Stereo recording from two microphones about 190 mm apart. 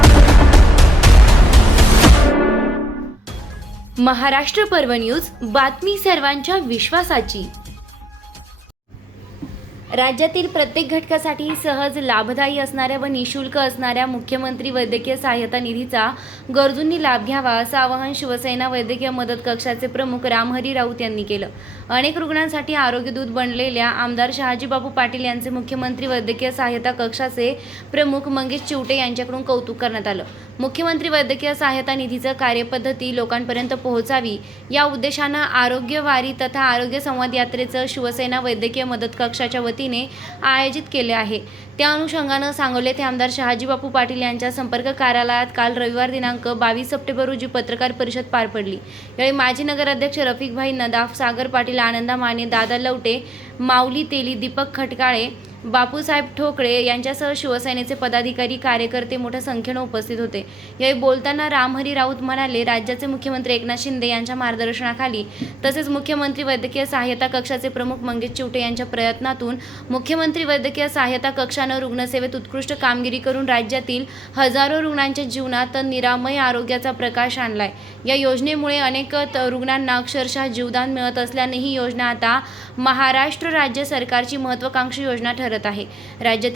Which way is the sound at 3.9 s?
10° right (ahead or behind).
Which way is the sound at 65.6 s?
Centre (ahead or behind).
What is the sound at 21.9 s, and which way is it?
A woman's voice, 5° right (ahead or behind).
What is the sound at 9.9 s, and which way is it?
A woman's voice, 15° right (ahead or behind).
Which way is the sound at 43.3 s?
5° right (ahead or behind).